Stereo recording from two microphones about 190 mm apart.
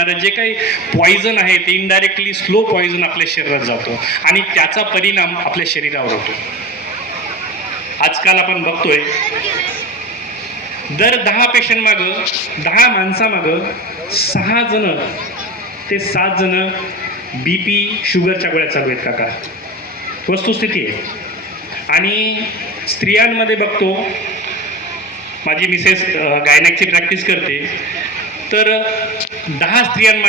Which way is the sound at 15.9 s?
55° left (ahead or behind).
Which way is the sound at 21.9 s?
50° left (ahead or behind).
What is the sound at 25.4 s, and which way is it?
A man's voice, 50° left (ahead or behind).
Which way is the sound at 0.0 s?
55° left (ahead or behind).